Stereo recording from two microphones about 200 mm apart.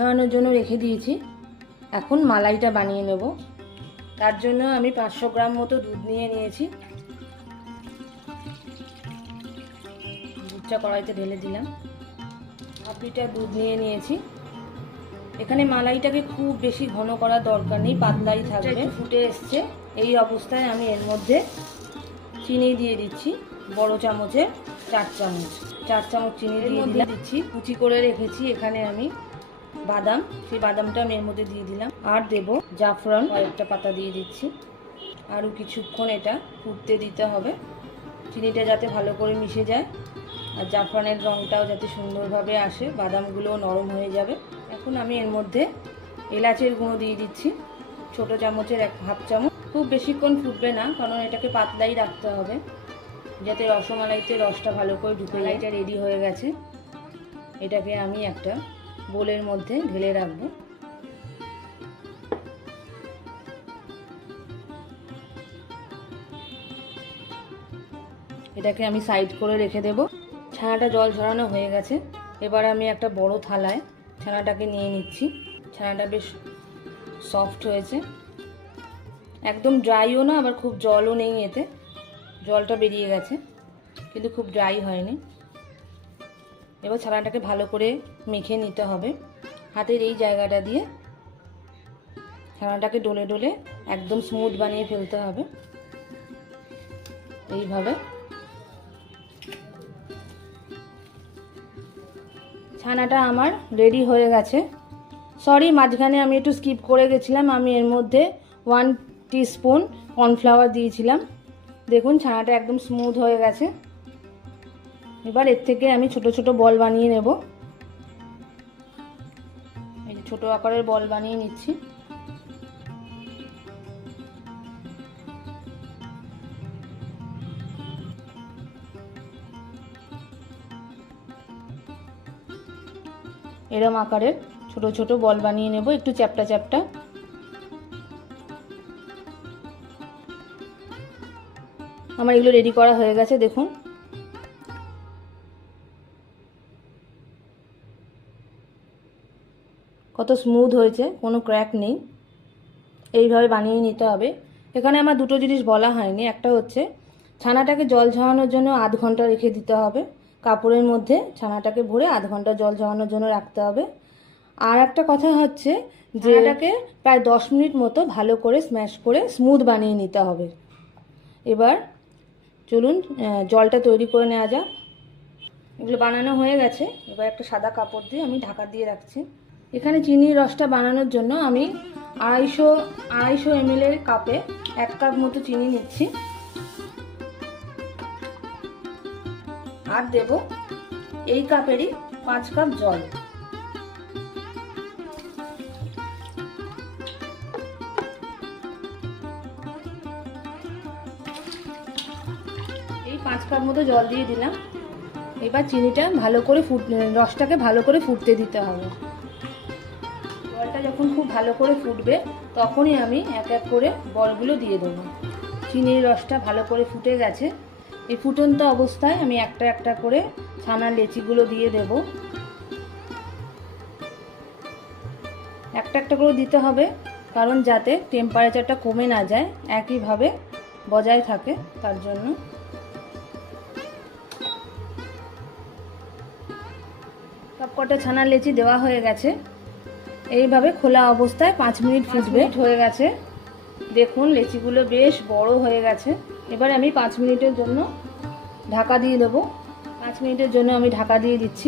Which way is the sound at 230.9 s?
40° left (ahead or behind).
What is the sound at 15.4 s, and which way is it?
Music, 50° left (ahead or behind).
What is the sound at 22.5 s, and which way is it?
Speech, 55° left (ahead or behind).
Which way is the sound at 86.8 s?
50° left (ahead or behind).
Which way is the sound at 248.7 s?
25° left (ahead or behind).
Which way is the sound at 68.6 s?
35° left (ahead or behind).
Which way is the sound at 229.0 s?
30° left (ahead or behind).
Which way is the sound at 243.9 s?
50° left (ahead or behind).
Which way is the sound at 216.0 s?
45° left (ahead or behind).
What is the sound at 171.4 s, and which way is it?
A woman's voice, 30° left (ahead or behind).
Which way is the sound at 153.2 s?
10° left (ahead or behind).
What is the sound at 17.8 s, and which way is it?
Music, 50° left (ahead or behind).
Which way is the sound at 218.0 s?
30° left (ahead or behind).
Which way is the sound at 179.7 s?
35° left (ahead or behind).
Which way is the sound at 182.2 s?
30° left (ahead or behind).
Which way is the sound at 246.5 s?
30° left (ahead or behind).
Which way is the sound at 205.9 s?
35° left (ahead or behind).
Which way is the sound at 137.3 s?
Centre (ahead or behind).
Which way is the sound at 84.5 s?
50° left (ahead or behind).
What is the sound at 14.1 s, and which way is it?
Speech, 55° left (ahead or behind).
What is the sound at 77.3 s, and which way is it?
Speech, 55° left (ahead or behind).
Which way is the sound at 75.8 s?
55° left (ahead or behind).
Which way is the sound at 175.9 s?
45° left (ahead or behind).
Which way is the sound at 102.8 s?
35° left (ahead or behind).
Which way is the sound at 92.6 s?
40° left (ahead or behind).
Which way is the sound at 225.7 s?
45° left (ahead or behind).